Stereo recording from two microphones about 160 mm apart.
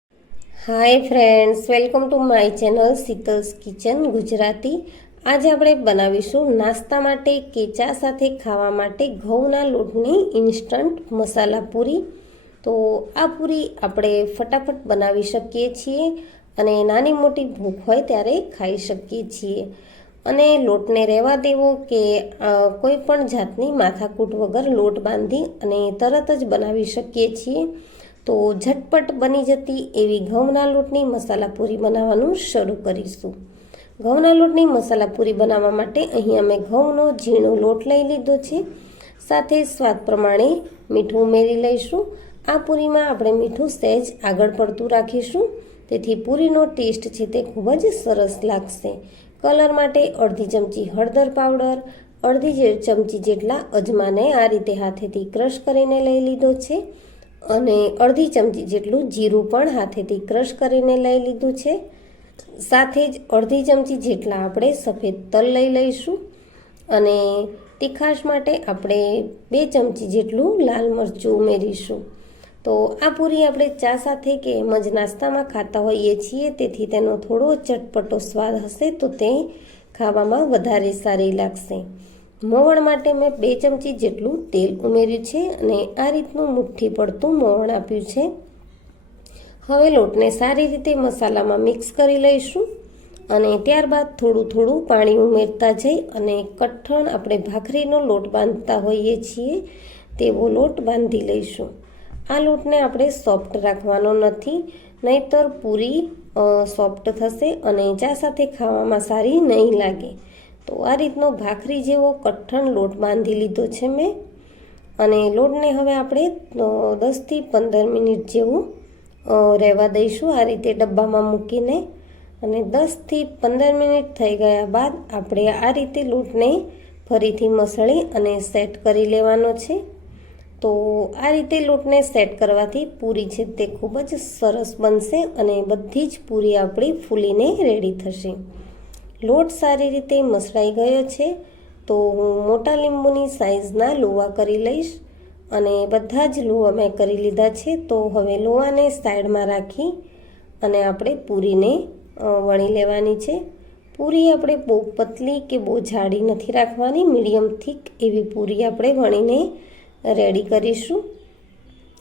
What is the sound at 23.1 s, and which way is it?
A woman's voice, 50° left (ahead or behind).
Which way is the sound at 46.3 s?
55° left (ahead or behind).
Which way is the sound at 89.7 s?
55° left (ahead or behind).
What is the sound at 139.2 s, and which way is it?
A woman's voice, 50° left (ahead or behind).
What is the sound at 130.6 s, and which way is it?
A woman's voice, 65° left (ahead or behind).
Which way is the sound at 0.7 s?
60° left (ahead or behind).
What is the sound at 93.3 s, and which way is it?
A woman's voice, 60° left (ahead or behind).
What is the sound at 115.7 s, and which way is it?
A woman's voice, 55° left (ahead or behind).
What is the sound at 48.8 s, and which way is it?
A woman's voice, 50° left (ahead or behind).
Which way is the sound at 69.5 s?
55° left (ahead or behind).